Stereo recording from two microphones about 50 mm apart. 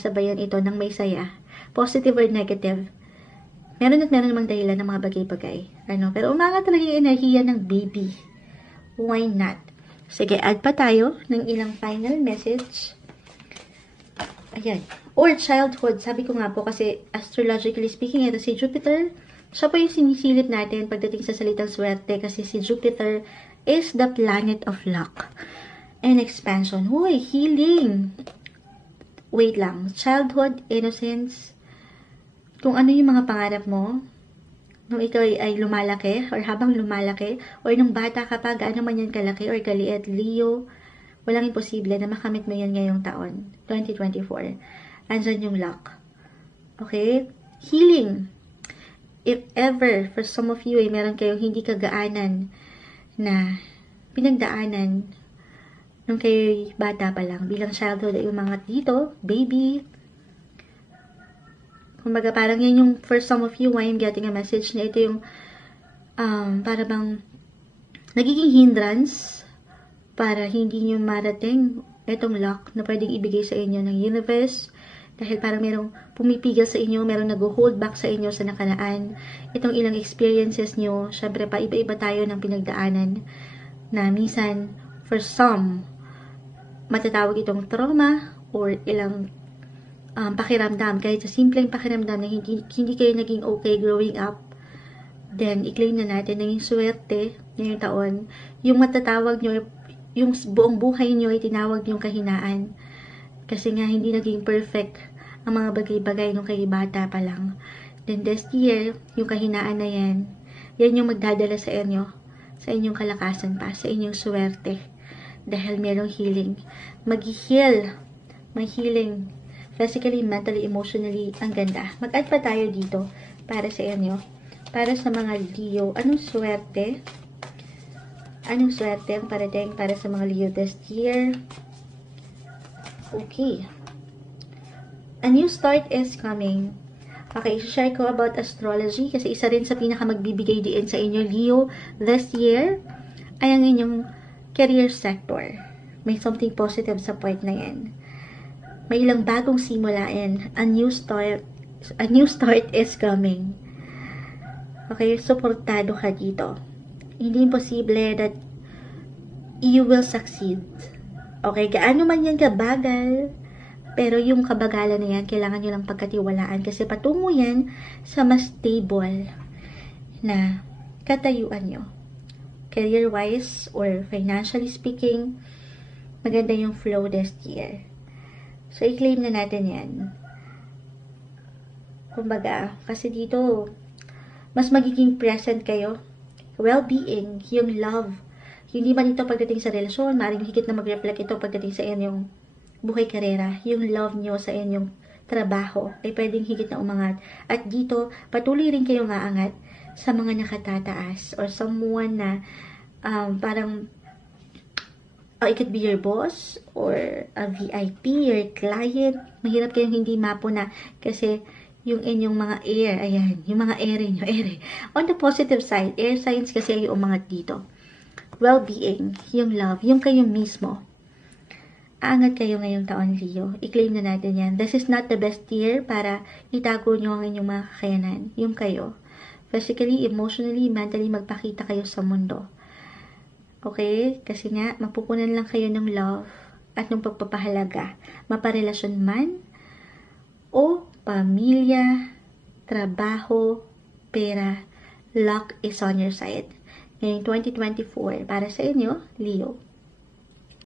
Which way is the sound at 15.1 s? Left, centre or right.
Right.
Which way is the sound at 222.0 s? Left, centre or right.
Right.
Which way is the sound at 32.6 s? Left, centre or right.
Right.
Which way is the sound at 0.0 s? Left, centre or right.
Centre.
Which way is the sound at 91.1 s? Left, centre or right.
Right.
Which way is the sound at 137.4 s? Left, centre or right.
Right.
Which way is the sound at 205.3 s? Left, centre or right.
Centre.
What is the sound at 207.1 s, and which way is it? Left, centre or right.
A woman's voice, right.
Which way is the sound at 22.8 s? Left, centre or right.
Centre.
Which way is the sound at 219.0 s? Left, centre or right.
Centre.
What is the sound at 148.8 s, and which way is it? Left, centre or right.
A woman's voice, right.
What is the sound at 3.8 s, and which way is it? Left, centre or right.
A woman's voice, right.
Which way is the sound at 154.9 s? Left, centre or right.
Right.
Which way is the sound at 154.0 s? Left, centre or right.
Centre.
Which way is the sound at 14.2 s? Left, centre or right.
Right.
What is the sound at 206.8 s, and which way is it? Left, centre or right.
Speech, centre.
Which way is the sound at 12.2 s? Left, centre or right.
Right.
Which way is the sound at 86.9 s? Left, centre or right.
Right.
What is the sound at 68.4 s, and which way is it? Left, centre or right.
A woman's voice, right.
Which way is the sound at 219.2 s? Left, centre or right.
Centre.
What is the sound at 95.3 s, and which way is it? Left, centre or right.
A woman's voice, right.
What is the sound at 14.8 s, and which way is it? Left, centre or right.
A woman's voice, centre.